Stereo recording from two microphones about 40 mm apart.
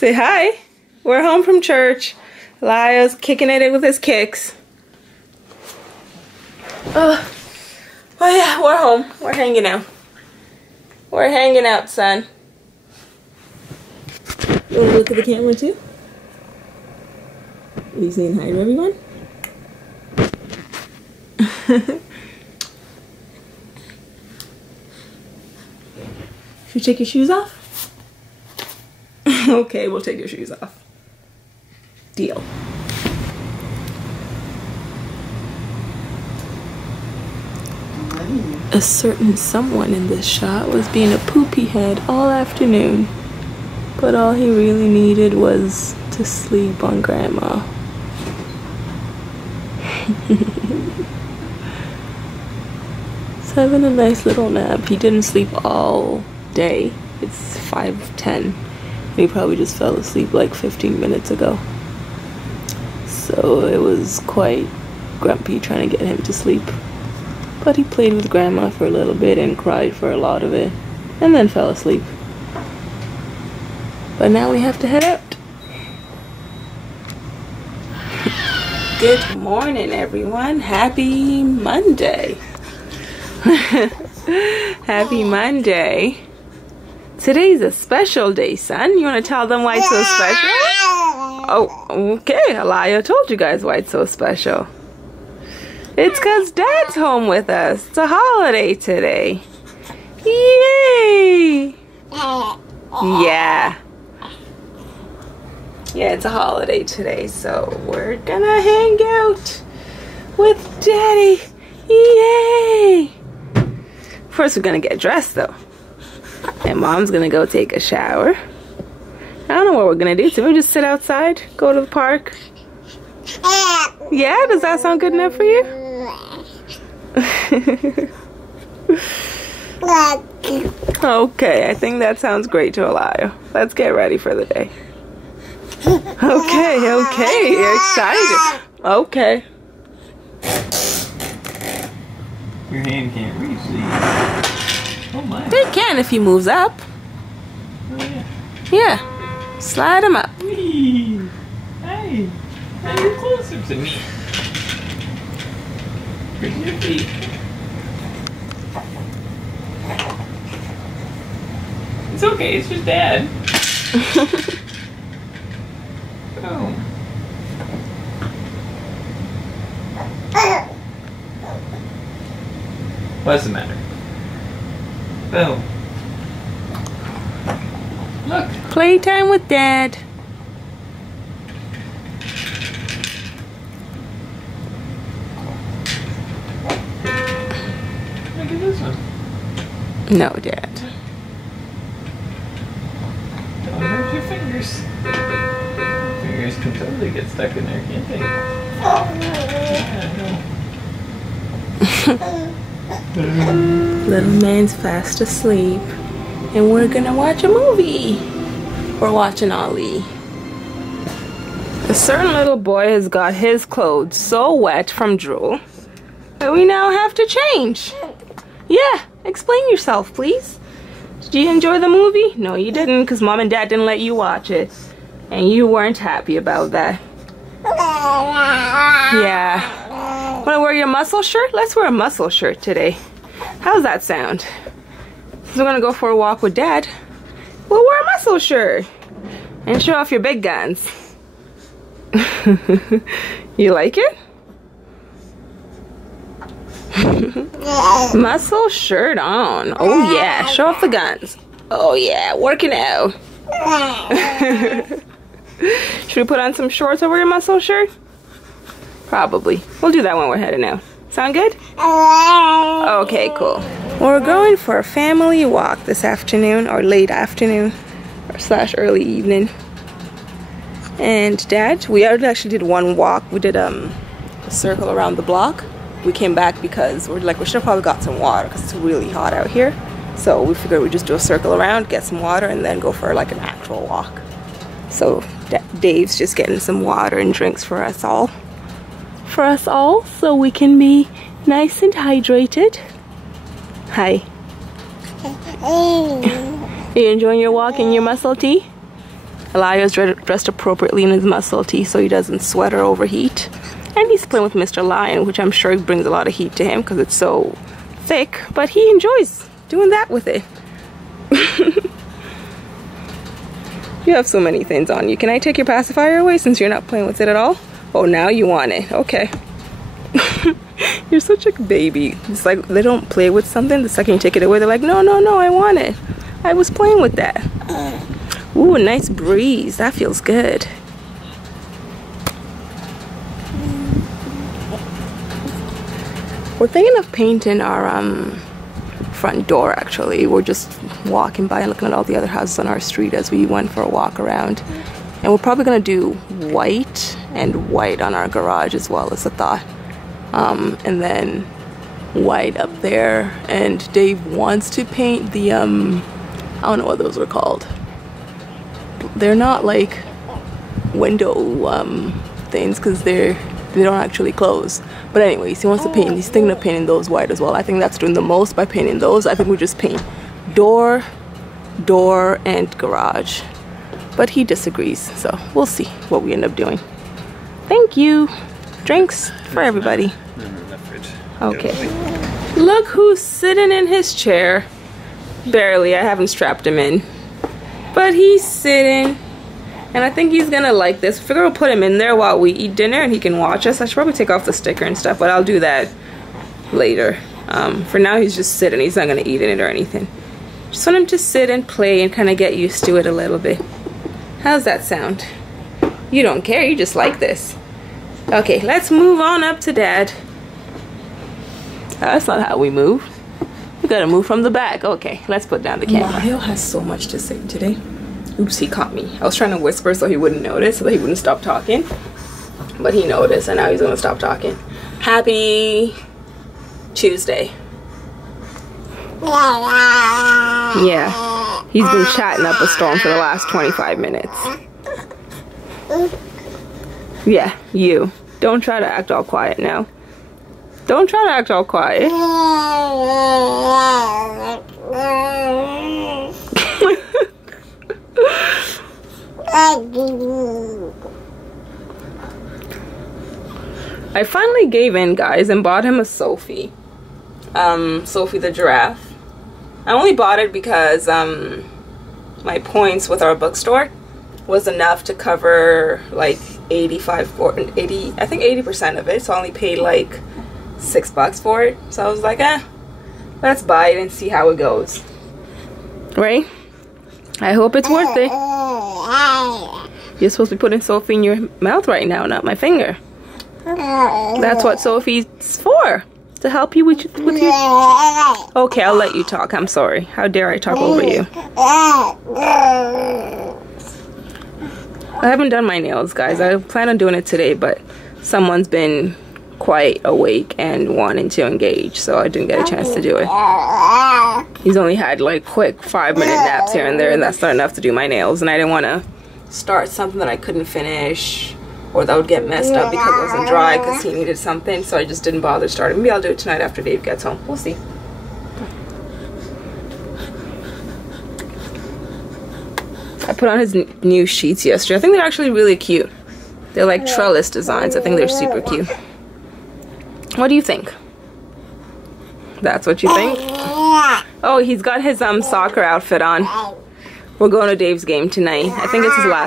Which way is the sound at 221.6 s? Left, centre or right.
Right.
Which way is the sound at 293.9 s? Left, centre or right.
Right.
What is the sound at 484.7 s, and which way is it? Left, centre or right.
Speech, right.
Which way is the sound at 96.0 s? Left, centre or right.
Centre.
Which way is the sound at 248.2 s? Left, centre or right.
Centre.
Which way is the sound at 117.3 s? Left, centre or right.
Right.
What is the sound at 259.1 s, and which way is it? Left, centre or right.
Speech, centre.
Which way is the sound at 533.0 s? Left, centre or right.
Centre.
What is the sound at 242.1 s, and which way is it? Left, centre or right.
Speech, right.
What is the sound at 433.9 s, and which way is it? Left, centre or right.
Speech, right.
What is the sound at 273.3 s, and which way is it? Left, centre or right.
A woman's voice, right.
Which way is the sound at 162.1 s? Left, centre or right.
Centre.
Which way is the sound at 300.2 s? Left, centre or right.
Right.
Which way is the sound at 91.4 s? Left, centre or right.
Centre.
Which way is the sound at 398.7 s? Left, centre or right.
Centre.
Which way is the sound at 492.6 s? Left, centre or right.
Centre.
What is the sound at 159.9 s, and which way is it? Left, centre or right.
Tick-tock, centre.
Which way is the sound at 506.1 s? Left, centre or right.
Centre.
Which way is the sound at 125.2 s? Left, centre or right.
Right.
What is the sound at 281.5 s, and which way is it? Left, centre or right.
Speech, centre.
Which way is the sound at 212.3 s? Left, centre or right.
Right.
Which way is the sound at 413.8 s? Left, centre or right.
Centre.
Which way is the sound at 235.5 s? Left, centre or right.
Right.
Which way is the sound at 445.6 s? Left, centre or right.
Centre.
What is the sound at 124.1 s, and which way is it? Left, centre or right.
Speech, centre.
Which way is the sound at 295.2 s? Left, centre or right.
Centre.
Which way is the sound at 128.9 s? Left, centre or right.
Right.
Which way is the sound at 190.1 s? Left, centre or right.
Centre.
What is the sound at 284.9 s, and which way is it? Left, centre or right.
Speech, centre.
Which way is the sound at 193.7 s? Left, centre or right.
Centre.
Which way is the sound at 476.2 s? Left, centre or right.
Right.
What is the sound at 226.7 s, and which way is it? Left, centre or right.
Speech, centre.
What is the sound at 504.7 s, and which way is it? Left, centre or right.
Speech, centre.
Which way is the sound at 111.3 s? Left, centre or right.
Centre.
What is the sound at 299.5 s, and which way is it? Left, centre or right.
Speech, centre.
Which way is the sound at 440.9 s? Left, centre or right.
Right.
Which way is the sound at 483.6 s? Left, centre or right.
Centre.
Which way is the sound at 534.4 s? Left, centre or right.
Centre.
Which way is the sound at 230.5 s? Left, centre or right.
Centre.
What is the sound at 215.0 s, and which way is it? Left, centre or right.
Speech, centre.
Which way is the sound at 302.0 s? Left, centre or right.
Centre.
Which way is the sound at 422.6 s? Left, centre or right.
Centre.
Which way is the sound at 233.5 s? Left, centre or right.
Centre.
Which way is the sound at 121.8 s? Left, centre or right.
Right.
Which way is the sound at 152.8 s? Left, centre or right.
Centre.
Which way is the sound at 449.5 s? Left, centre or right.
Centre.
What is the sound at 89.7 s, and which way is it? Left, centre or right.
Babbling, centre.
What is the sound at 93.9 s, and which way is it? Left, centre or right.
Speech, right.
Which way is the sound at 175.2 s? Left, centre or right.
Centre.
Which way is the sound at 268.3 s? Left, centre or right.
Centre.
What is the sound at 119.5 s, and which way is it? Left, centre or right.
A woman's voice, right.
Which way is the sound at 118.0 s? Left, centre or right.
Centre.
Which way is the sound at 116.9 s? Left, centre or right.
Right.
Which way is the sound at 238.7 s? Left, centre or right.
Centre.